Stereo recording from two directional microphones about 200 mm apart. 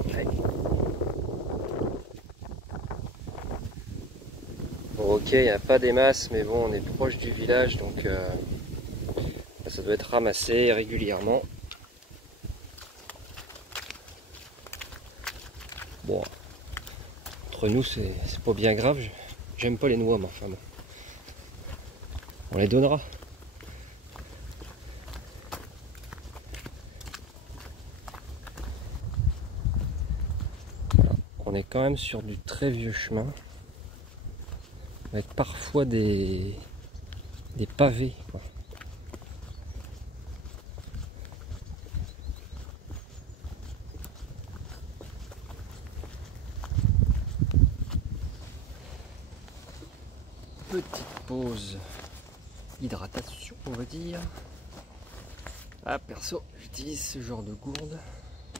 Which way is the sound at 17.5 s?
35° right (ahead or behind).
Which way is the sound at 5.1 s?
20° right (ahead or behind).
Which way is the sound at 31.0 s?
25° right (ahead or behind).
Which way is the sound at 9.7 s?
25° right (ahead or behind).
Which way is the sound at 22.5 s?
40° right (ahead or behind).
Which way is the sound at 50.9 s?
10° left (ahead or behind).